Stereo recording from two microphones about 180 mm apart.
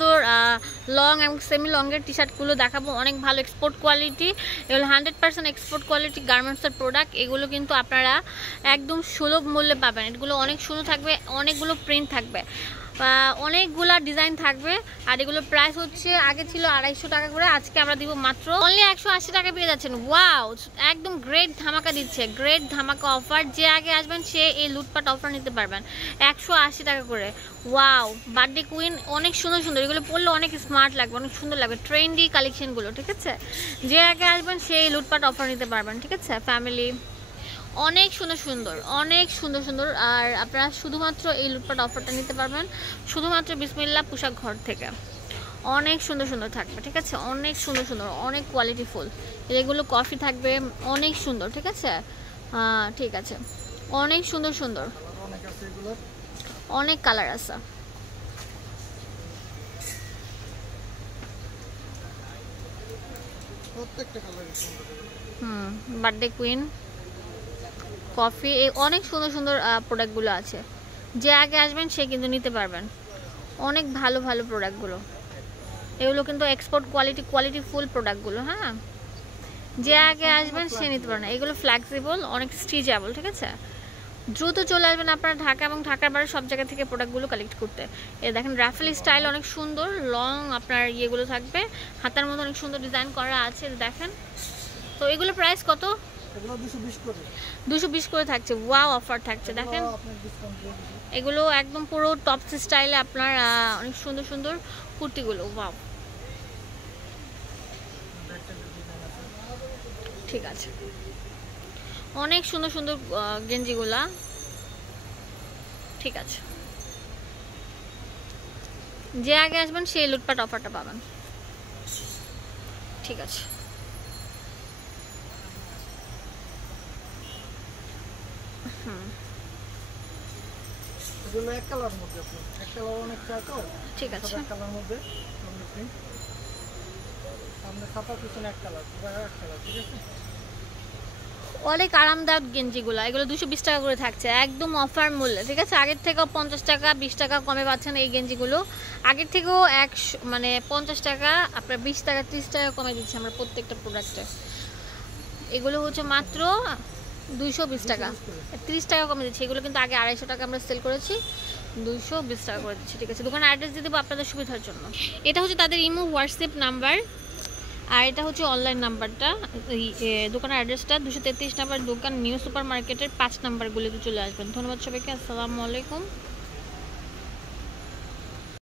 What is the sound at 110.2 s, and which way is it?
Speech, 10° left (ahead or behind).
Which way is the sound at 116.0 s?
5° left (ahead or behind).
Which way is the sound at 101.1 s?
5° left (ahead or behind).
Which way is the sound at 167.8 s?
10° left (ahead or behind).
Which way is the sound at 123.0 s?
Centre (ahead or behind).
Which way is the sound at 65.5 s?
15° left (ahead or behind).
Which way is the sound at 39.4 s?
20° left (ahead or behind).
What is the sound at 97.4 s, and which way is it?
Speech, 15° left (ahead or behind).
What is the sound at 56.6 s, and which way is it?
Speech, 25° left (ahead or behind).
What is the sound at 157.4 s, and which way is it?
Speech, 15° left (ahead or behind).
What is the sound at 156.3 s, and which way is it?
Vehicle, 5° left (ahead or behind).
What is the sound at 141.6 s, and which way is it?
A woman's voice, 15° left (ahead or behind).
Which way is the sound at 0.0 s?
10° left (ahead or behind).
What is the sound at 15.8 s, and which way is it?
Speech, 20° left (ahead or behind).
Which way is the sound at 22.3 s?
Centre (ahead or behind).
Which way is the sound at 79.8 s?
15° left (ahead or behind).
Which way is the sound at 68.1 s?
15° left (ahead or behind).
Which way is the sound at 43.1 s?
5° left (ahead or behind).